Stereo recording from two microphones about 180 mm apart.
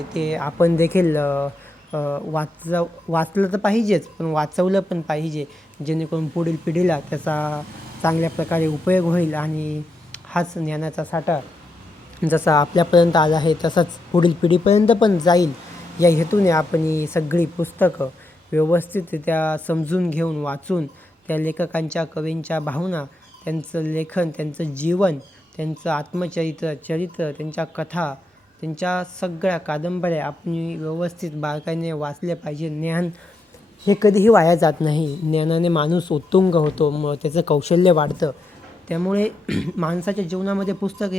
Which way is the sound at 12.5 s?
20° left (ahead or behind).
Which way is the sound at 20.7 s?
Centre (ahead or behind).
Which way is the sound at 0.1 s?
Centre (ahead or behind).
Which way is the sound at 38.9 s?
5° left (ahead or behind).